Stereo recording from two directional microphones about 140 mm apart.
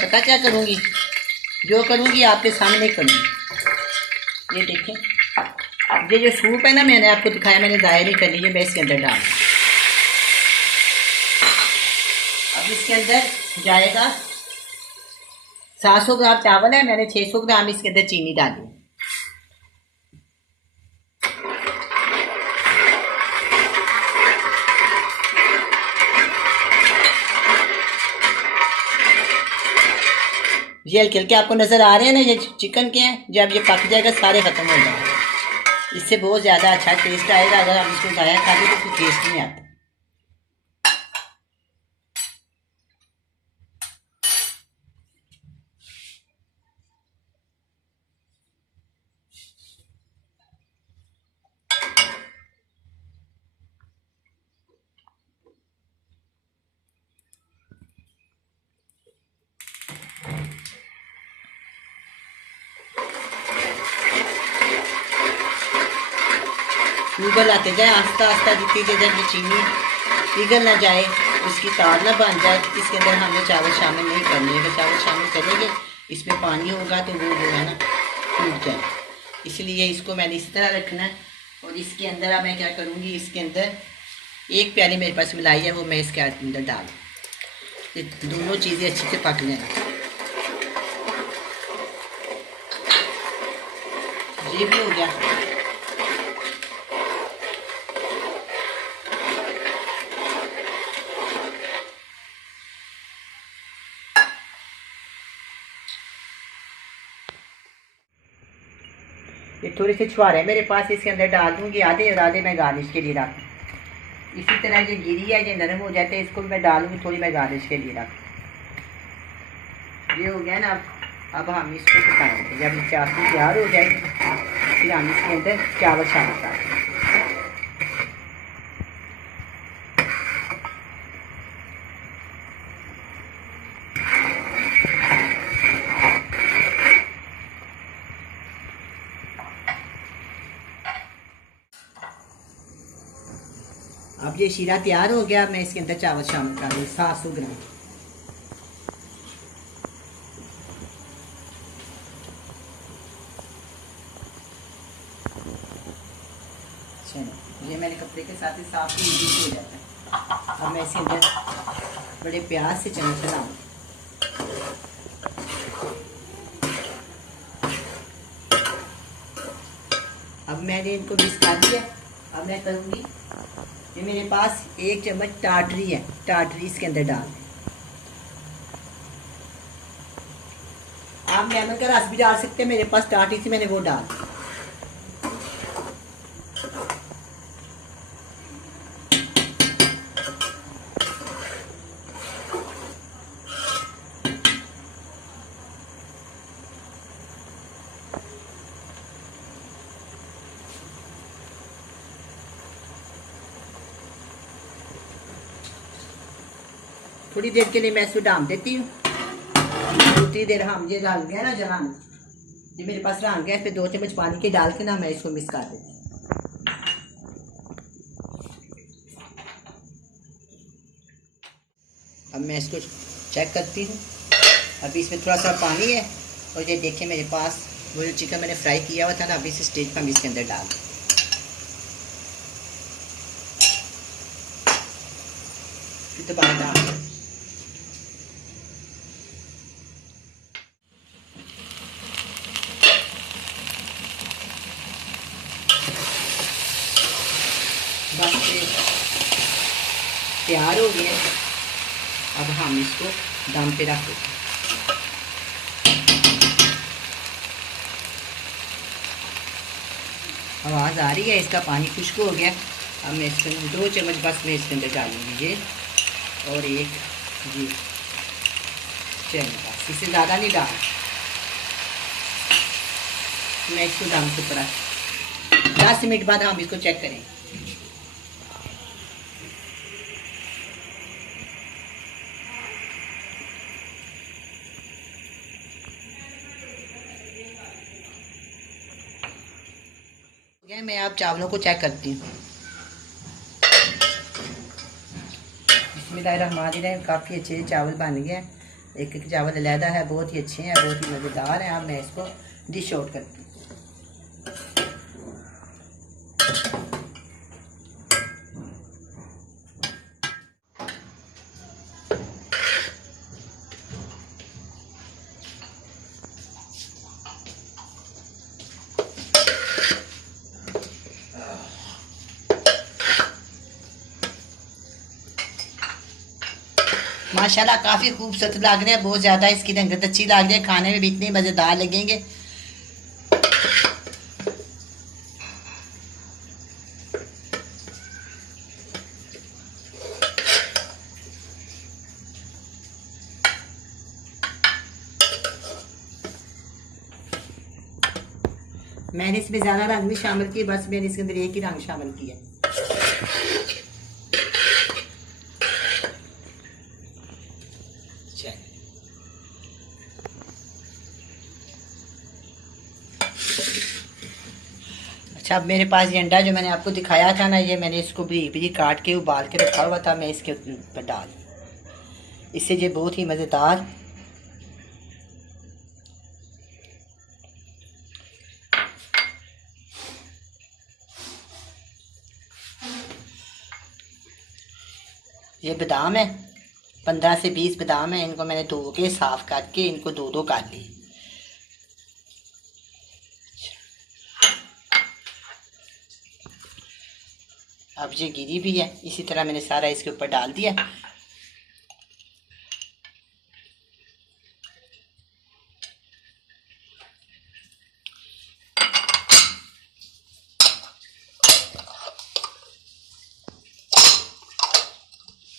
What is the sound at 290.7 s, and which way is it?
Speech, 70° left (ahead or behind).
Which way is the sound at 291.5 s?
80° left.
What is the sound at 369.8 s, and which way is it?
Speech, 30° left (ahead or behind).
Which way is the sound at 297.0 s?
90° left.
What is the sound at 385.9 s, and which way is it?
Speech, 25° left (ahead or behind).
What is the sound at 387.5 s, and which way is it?
Speech, 25° left (ahead or behind).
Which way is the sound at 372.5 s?
65° left (ahead or behind).